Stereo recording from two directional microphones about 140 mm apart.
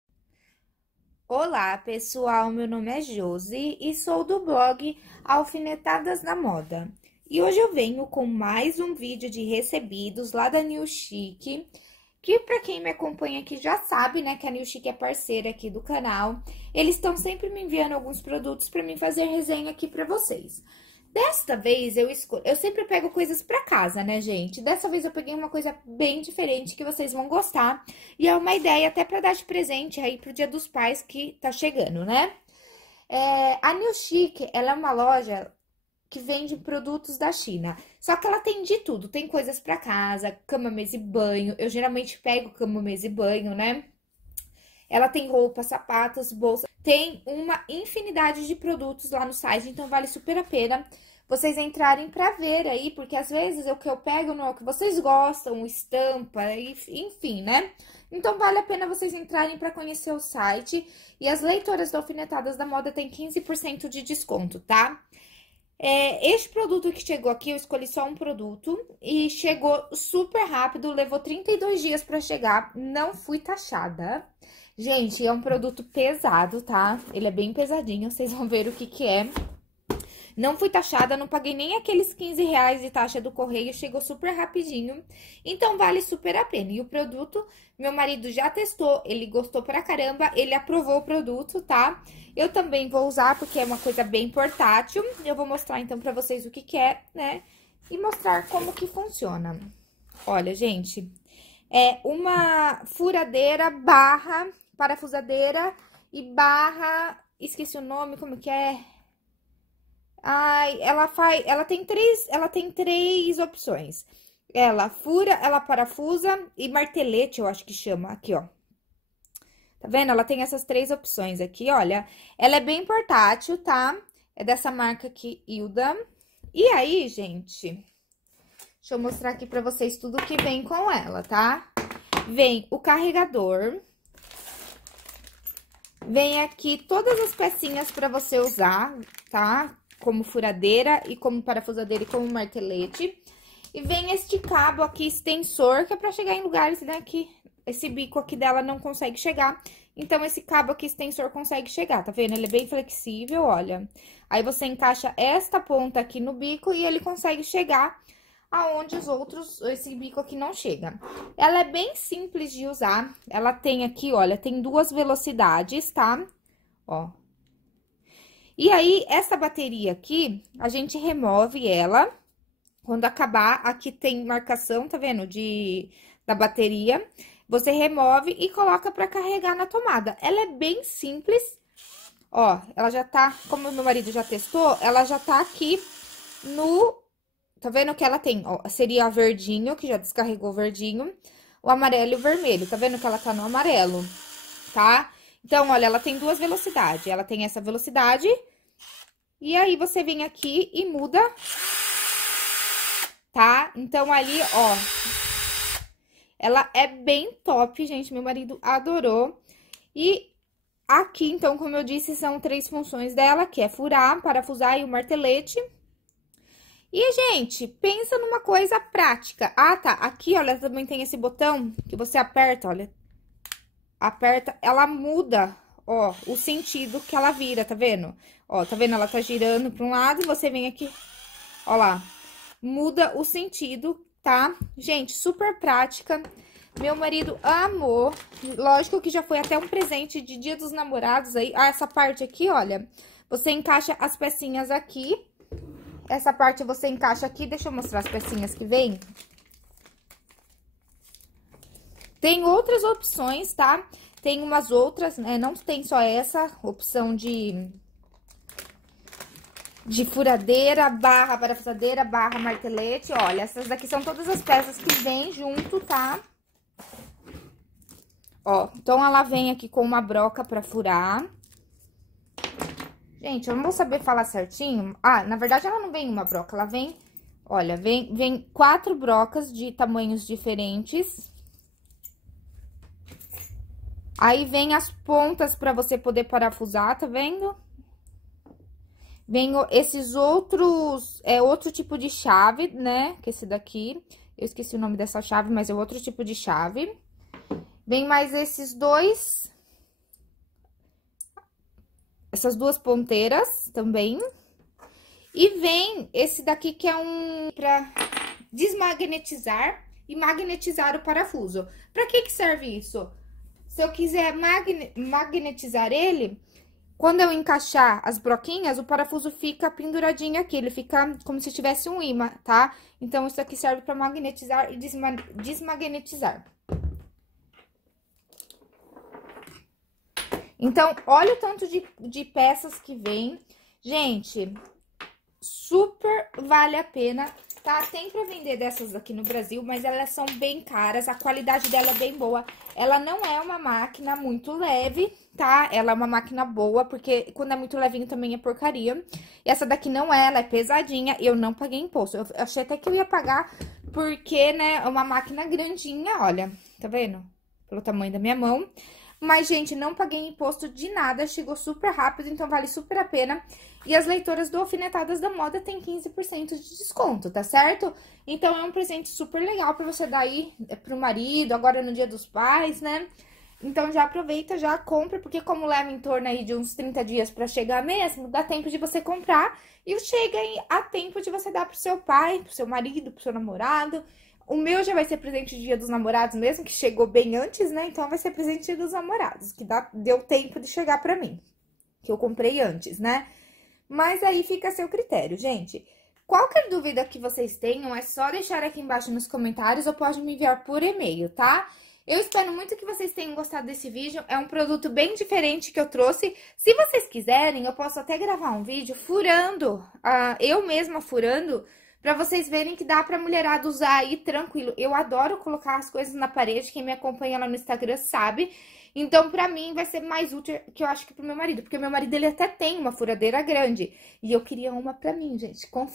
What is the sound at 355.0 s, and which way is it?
A woman's voice, 35° left (ahead or behind).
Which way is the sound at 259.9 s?
35° left (ahead or behind).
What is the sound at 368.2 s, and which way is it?
A woman's voice, 55° left (ahead or behind).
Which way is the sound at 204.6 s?
10° left (ahead or behind).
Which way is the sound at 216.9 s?
35° left (ahead or behind).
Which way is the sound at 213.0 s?
45° left (ahead or behind).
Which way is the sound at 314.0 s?
55° left (ahead or behind).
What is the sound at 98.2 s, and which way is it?
A child's voice, 25° left (ahead or behind).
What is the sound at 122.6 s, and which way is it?
Speech, 25° left (ahead or behind).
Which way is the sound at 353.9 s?
35° left (ahead or behind).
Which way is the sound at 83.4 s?
60° left (ahead or behind).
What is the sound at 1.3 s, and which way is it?
A woman's voice, centre (ahead or behind).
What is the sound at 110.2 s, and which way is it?
A child's voice, 35° left (ahead or behind).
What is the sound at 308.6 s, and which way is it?
A child's voice, 60° left (ahead or behind).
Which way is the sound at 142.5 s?
40° left (ahead or behind).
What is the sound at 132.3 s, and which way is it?
A woman's voice, 45° left (ahead or behind).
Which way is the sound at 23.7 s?
40° left (ahead or behind).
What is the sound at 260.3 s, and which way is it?
Speech, 35° left (ahead or behind).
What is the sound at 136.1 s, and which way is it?
A woman's voice, 35° left (ahead or behind).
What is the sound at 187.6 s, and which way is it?
A woman's voice, 35° left (ahead or behind).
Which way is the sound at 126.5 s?
50° left (ahead or behind).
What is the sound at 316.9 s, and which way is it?
A woman's voice, 35° left (ahead or behind).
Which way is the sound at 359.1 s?
25° left (ahead or behind).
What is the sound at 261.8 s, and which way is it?
A woman's voice, 25° left (ahead or behind).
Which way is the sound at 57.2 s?
30° left (ahead or behind).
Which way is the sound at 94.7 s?
50° left (ahead or behind).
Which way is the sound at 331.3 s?
25° left (ahead or behind).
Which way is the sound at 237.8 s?
30° left (ahead or behind).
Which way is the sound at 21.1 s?
50° left (ahead or behind).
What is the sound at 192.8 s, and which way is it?
Sizzle, 25° left (ahead or behind).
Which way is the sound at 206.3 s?
45° left (ahead or behind).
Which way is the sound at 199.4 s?
45° left (ahead or behind).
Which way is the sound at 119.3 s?
45° left (ahead or behind).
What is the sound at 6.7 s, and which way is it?
Speech, 50° left (ahead or behind).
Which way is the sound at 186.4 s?
20° left (ahead or behind).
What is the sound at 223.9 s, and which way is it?
A woman's voice, 45° left (ahead or behind).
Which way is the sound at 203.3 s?
45° left (ahead or behind).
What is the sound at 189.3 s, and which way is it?
A woman's voice, 35° left (ahead or behind).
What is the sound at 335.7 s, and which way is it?
A child's voice, 45° left (ahead or behind).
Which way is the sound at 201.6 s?
15° left (ahead or behind).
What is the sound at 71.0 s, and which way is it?
A woman's voice, 35° left (ahead or behind).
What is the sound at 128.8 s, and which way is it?
A woman's voice, 25° left (ahead or behind).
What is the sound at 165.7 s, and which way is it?
A woman's voice, 40° left (ahead or behind).